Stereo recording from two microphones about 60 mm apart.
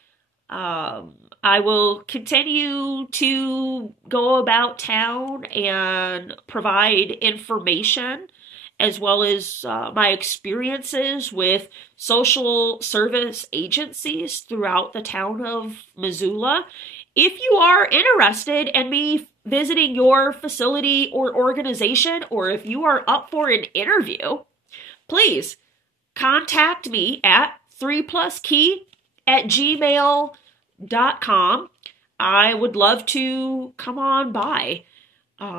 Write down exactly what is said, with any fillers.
Um, I will continue to go about town and provide information as well as uh, my experiences with social service agencies throughout the town of Missoula. If you are interested in me visiting your facility or organization, or if you are up for an interview, please contact me at three plus key at gmail dot com. I would love to come on by. Uh,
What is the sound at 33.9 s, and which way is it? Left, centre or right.
Speech, left.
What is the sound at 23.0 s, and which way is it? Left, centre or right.
A woman's voice, left.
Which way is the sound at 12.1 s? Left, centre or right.
Left.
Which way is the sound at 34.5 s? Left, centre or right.
Left.